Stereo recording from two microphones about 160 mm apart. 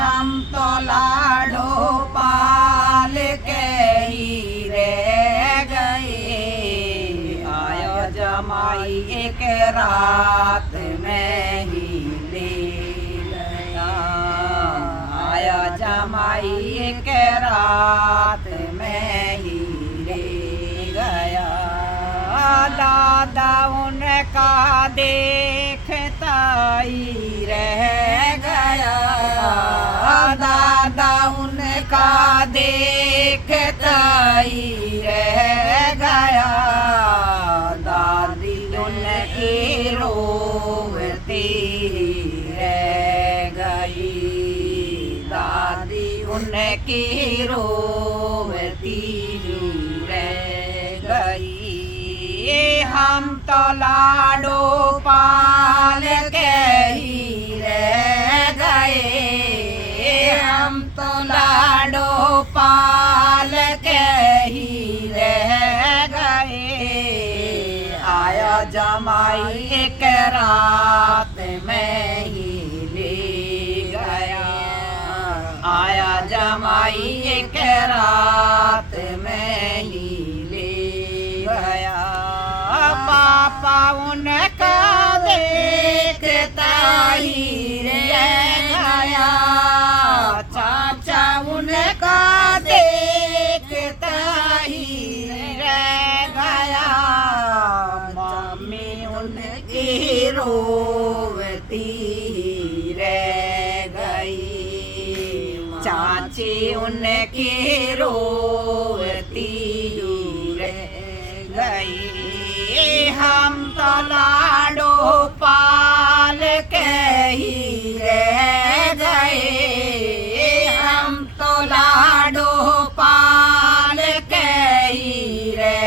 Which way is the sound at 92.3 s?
5° left (ahead or behind).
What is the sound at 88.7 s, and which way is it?
Music, 25° right (ahead or behind).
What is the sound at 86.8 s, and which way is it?
Female singing, 30° right (ahead or behind).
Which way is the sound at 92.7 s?
10° right (ahead or behind).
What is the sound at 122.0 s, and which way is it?
Music, 10° right (ahead or behind).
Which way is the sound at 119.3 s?
25° right (ahead or behind).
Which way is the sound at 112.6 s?
10° right (ahead or behind).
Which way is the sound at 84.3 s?
10° right (ahead or behind).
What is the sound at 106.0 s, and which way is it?
Chant, 15° right (ahead or behind).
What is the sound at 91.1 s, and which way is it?
Female singing, 30° right (ahead or behind).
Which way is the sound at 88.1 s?
15° right (ahead or behind).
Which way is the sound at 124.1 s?
10° right (ahead or behind).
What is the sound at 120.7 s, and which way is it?
Child singing, 30° right (ahead or behind).